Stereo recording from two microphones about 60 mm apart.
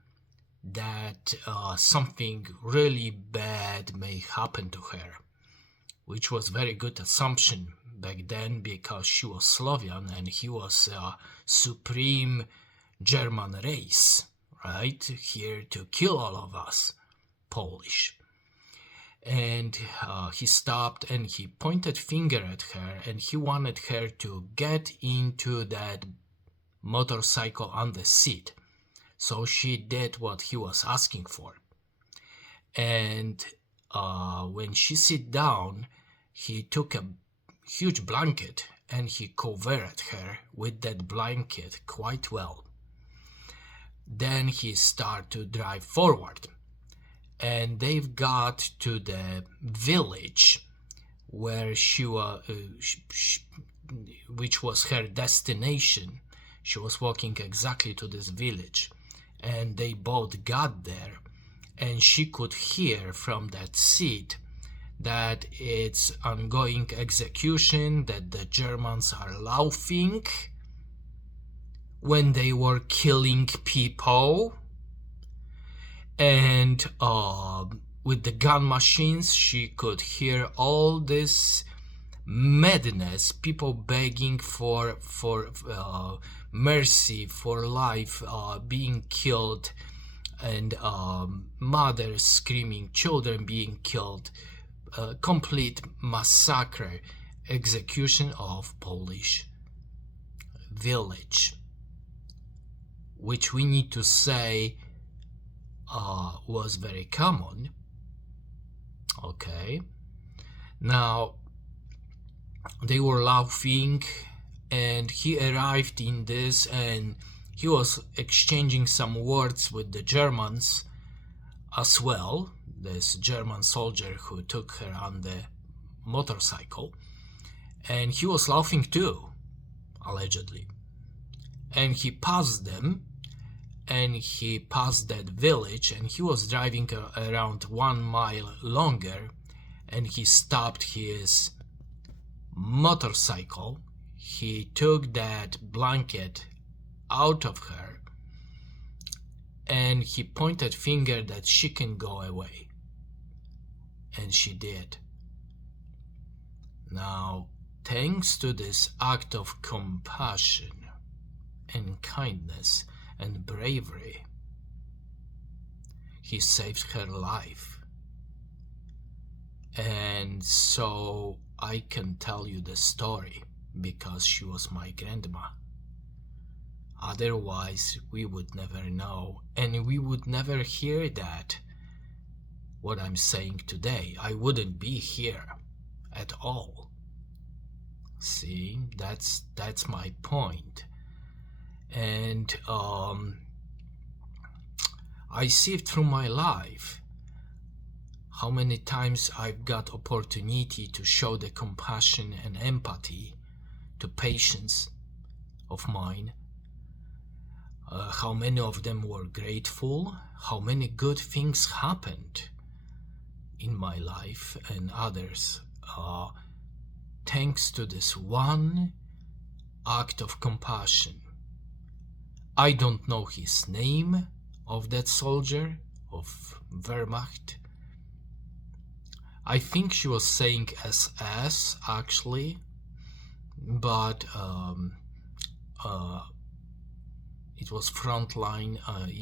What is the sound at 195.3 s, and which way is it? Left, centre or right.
Speech, right.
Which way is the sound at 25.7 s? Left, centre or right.
Right.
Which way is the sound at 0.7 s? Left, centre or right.
Right.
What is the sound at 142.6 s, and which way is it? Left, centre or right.
Speech, right.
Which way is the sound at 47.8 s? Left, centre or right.
Right.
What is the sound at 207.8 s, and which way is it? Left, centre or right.
Speech, right.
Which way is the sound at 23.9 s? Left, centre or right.
Right.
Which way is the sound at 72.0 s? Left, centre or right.
Right.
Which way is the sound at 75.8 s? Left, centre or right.
Right.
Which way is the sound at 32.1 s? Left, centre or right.
Right.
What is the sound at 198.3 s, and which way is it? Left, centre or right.
Speech, right.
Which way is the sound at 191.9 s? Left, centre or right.
Right.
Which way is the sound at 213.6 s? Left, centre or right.
Right.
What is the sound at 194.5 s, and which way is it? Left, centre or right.
Chewing, right.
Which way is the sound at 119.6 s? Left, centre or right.
Right.